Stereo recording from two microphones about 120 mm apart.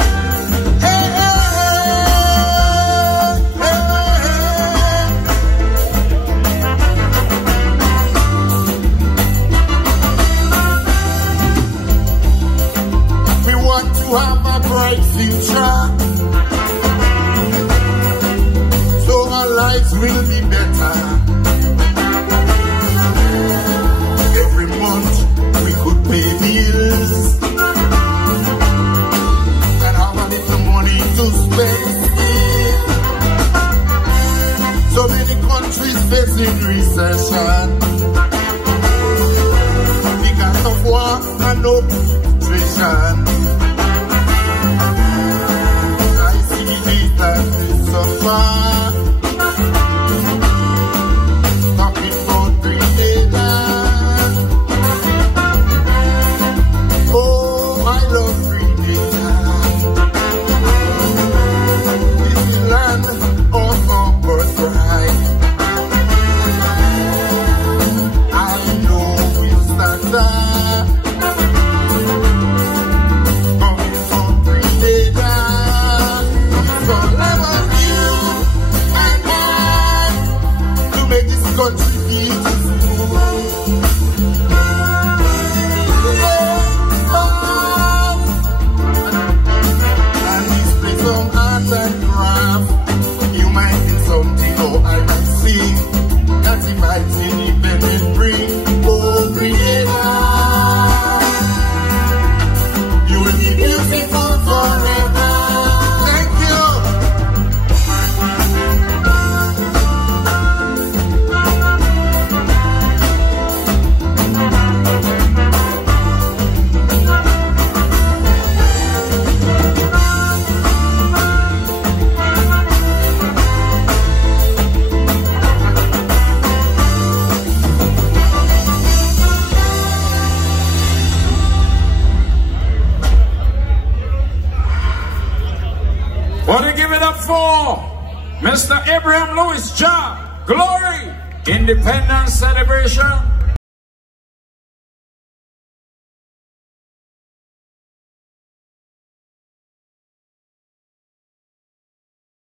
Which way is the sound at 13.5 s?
35° right (ahead or behind).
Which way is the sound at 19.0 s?
35° right (ahead or behind).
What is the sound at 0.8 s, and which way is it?
Music, 25° right (ahead or behind).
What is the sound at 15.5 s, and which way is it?
Music, 35° right (ahead or behind).